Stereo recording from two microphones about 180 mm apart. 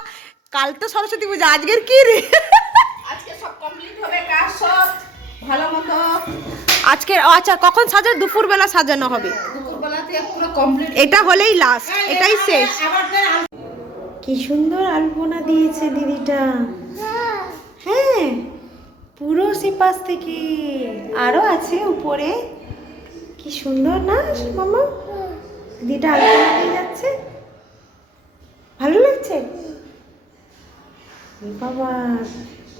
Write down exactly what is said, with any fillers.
কাল তো সরস্বতী পূজা, আজকের কি রে? আজকে সব কমপ্লিট হবে কাজ সব ভালো মতো। আজকে আচ্ছা কখন সাজা? দুপুর বেলা সাজানো হবে। দুপুর বেলাতে পুরো কমপ্লিট। এটা হলেই লাস্ট, এটাই শেষ। কি সুন্দর আলপনা দিয়েছে দিদিটা। হ্যাঁ পুরো সেপাশ থেকে আরো আছে উপরে। কি সুন্দর না মামা? দিদিটা আলপনা দিয়ে যাচ্ছে, ভালো লাগছে। বাবা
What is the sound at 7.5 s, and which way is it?
A woman's voice, 10° right (ahead or behind).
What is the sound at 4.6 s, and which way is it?
A woman's voice, 60° left (ahead or behind).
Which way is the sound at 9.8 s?
55° left (ahead or behind).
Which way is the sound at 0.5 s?
Centre (ahead or behind).